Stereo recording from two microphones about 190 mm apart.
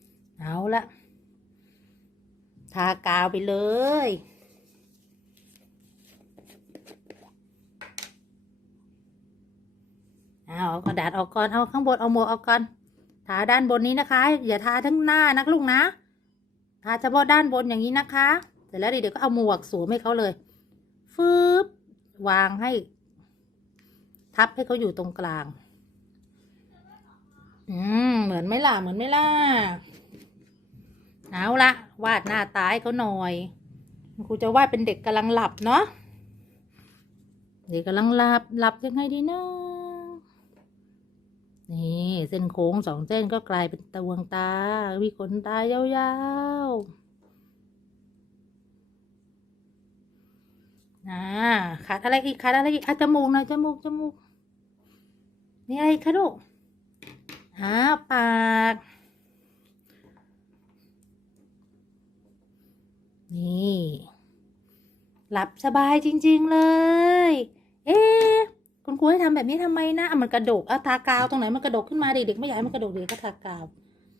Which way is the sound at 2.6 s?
15° left (ahead or behind).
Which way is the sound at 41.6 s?
20° left (ahead or behind).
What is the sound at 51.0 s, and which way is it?
A woman's voice, 5° left (ahead or behind).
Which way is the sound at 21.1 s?
20° left (ahead or behind).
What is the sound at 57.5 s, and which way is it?
Speech, 25° left (ahead or behind).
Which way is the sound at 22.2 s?
15° left (ahead or behind).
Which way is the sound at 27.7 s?
10° left (ahead or behind).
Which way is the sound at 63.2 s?
20° left (ahead or behind).